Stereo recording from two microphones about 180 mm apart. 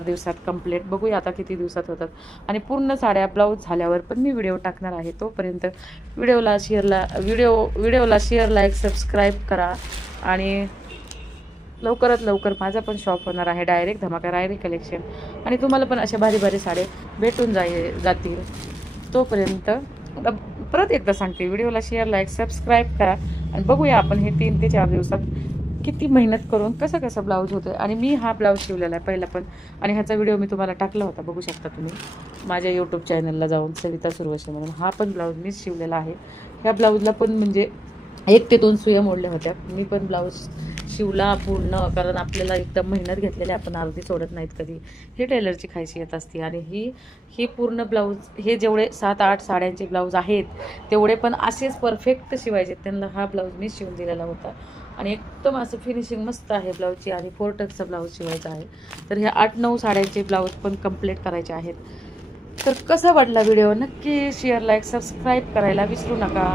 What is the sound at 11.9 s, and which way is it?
A woman's voice, 5° left (ahead or behind).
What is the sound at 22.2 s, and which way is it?
A woman's voice, 5° left (ahead or behind).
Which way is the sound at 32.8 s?
20° left (ahead or behind).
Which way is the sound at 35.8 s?
10° left (ahead or behind).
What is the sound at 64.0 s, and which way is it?
A woman's voice, 5° right (ahead or behind).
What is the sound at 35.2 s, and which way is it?
A woman's voice, centre (ahead or behind).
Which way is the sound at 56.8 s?
15° left (ahead or behind).